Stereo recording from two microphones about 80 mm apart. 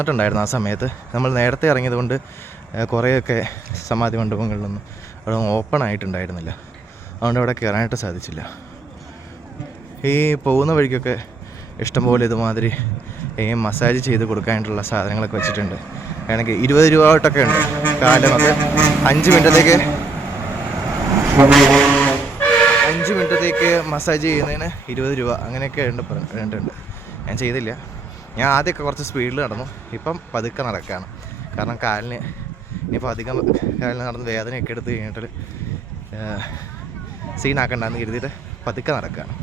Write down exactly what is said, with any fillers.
ണ്ടായിരുന്നു ആ സമയത്ത് നമ്മൾ നേരത്തെ ഇറങ്ങിയതുകൊണ്ട് കുറേയൊക്കെ സമാധി മണ്ഡപങ്ങളിലൊന്നും അവിടെ ഓപ്പൺ ആയിട്ടുണ്ടായിരുന്നില്ല. അതുകൊണ്ട് അവിടെ കയറാനായിട്ട് സാധിച്ചില്ല. ഈ പോകുന്ന വഴിക്കൊക്കെ ഇഷ്ടംപോലെ ഇതുമാതിരി ഈ മസാജ് ചെയ്ത് കൊടുക്കാനായിട്ടുള്ള സാധനങ്ങളൊക്കെ വെച്ചിട്ടുണ്ട്. വേണമെങ്കിൽ ഇരുപത് രൂപ തൊട്ടൊക്കെ ഉണ്ട് കാലം. അത് അഞ്ച് മിനിറ്റത്തേക്ക് അഞ്ച് മിനിറ്റത്തേക്ക് മസാജ് ചെയ്യുന്നതിന് ഇരുപത് രൂപ അങ്ങനെയൊക്കെ ഉണ്ട് പറഞ്ഞിട്ടുണ്ട്. ഞാൻ ചെയ്തില്ല. ഞാൻ ആദ്യമൊക്കെ കുറച്ച് സ്പീഡിൽ നടന്നു. ഇപ്പം പതുക്കെ നടക്കുകയാണ്. കാരണം കാലിന് ഇനിയിപ്പോൾ അധികം കാലിന് നടന്ന് വേദനയൊക്കെ എടുത്ത് കഴിഞ്ഞിട്ട് സീനാക്കണ്ടെന്ന് കരുതിയിട്ട് പതുക്കെ നടക്കുകയാണ്.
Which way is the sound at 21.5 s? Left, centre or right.
Centre.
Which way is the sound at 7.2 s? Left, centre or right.
Left.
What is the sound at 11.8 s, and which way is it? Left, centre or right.
Speech, left.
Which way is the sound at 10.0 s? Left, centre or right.
Left.